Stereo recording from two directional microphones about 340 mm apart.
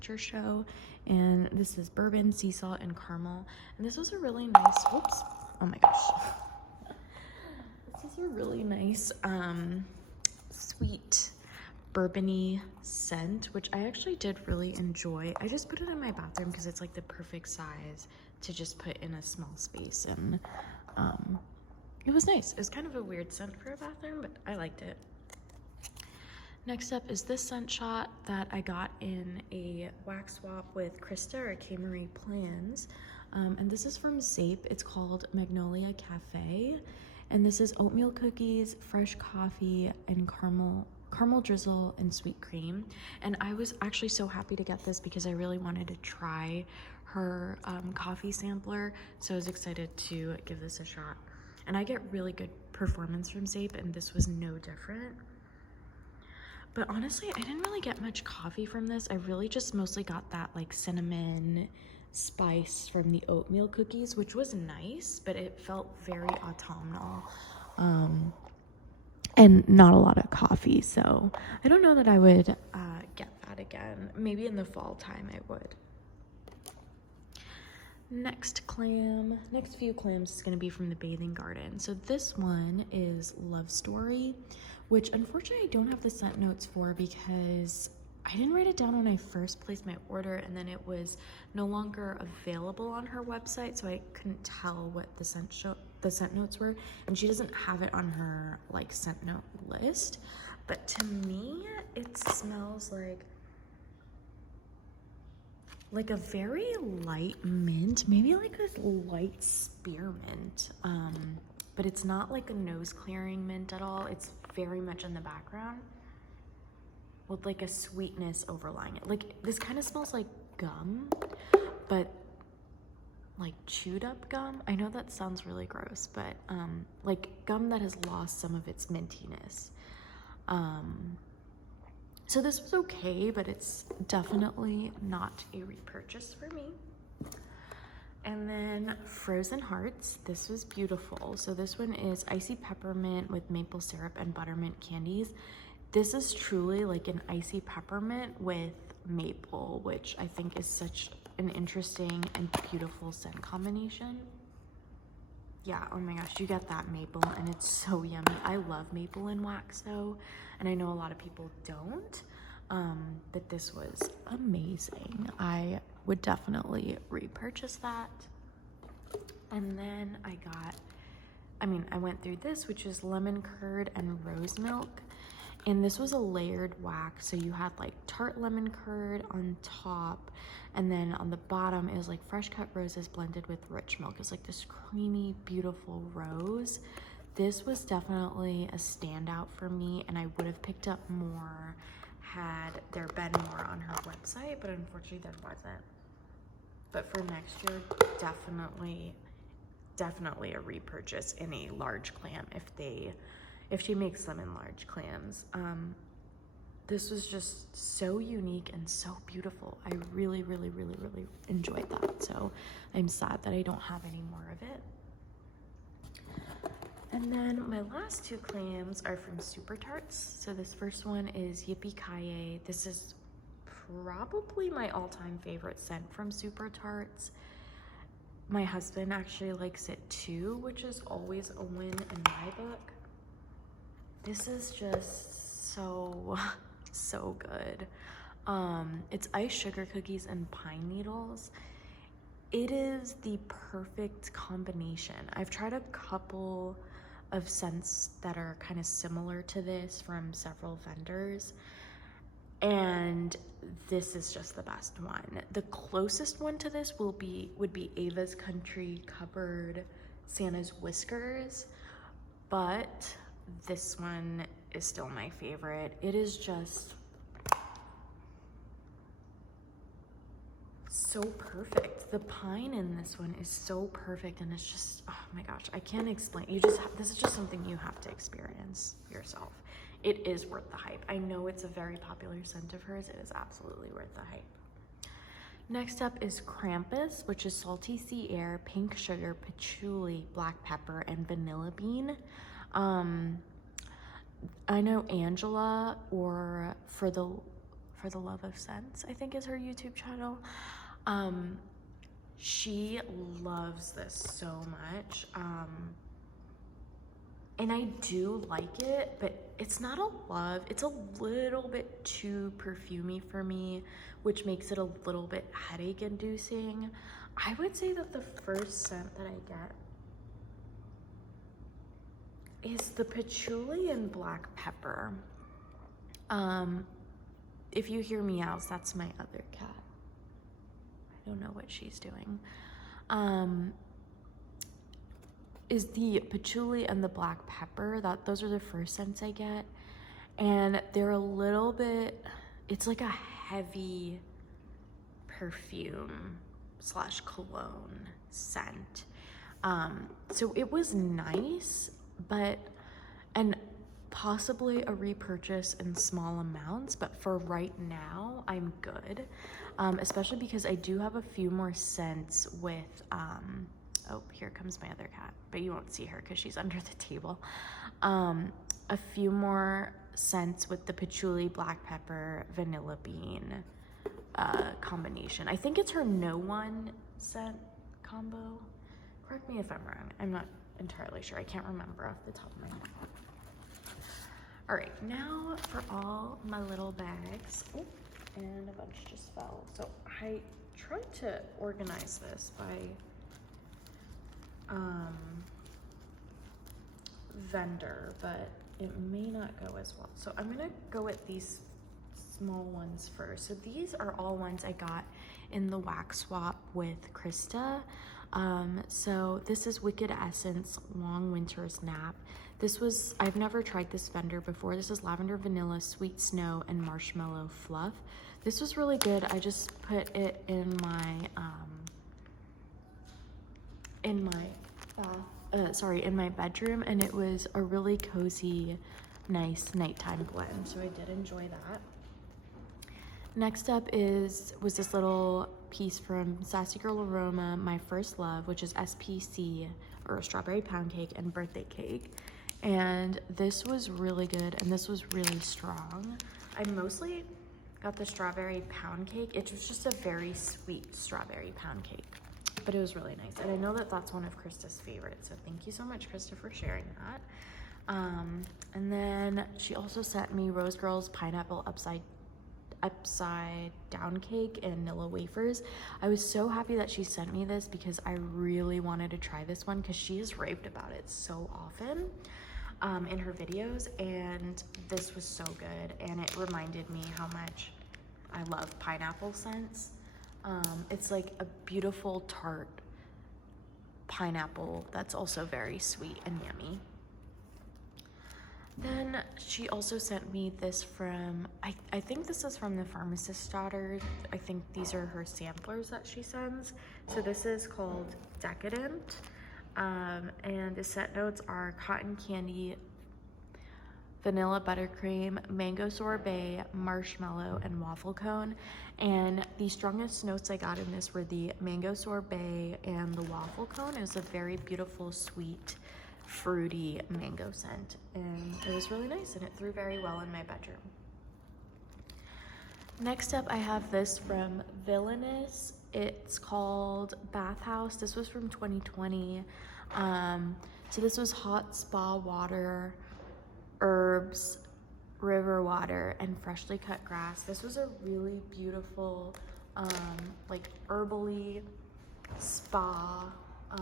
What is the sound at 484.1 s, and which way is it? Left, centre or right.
A woman's voice, centre.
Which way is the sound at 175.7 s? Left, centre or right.
Centre.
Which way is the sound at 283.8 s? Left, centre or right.
Centre.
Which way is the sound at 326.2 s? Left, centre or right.
Centre.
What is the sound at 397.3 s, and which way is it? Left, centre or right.
A woman's voice, centre.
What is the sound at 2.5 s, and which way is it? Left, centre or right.
A woman's voice, centre.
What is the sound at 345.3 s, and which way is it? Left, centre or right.
A woman's voice, centre.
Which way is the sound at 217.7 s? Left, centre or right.
Centre.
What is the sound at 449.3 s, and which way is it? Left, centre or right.
A woman's voice, centre.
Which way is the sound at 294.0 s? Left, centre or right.
Centre.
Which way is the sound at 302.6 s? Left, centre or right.
Centre.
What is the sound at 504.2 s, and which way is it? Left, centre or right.
A woman's voice, centre.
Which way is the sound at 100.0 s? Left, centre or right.
Centre.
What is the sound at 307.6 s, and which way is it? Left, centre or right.
A woman's voice, centre.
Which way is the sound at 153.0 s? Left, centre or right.
Centre.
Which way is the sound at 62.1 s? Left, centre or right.
Centre.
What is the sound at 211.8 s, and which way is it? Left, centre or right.
Speech, centre.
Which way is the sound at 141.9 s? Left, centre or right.
Centre.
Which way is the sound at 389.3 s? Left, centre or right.
Centre.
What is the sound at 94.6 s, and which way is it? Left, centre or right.
Speech, centre.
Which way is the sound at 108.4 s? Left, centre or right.
Right.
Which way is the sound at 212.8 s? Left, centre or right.
Centre.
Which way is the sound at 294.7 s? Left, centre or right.
Centre.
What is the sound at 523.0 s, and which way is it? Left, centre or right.
Speech, centre.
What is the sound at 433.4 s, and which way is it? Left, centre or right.
A woman's voice, centre.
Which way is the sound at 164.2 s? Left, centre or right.
Centre.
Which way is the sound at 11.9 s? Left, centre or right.
Centre.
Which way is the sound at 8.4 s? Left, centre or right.
Right.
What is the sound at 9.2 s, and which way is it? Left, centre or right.
Speech, centre.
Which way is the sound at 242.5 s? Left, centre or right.
Centre.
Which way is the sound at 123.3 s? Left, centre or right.
Centre.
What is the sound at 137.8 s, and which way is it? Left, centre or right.
A woman's voice, centre.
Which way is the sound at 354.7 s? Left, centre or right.
Centre.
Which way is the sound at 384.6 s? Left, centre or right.
Centre.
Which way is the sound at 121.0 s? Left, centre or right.
Centre.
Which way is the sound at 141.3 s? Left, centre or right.
Centre.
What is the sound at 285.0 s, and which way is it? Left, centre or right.
A woman's voice, centre.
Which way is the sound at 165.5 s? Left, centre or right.
Centre.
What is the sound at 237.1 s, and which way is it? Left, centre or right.
A woman's voice, centre.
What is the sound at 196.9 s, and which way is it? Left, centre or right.
Speech, centre.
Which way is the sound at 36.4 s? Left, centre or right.
Right.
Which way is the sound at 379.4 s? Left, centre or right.
Centre.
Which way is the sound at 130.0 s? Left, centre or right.
Centre.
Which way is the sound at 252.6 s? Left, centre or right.
Centre.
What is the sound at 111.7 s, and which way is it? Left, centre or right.
A woman's voice, centre.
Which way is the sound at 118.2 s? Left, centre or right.
Centre.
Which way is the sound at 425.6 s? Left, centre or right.
Centre.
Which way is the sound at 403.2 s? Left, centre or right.
Centre.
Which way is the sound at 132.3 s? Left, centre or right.
Centre.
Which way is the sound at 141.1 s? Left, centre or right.
Centre.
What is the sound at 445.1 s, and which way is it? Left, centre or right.
Speech, centre.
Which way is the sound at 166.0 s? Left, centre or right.
Centre.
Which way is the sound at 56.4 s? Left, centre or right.
Centre.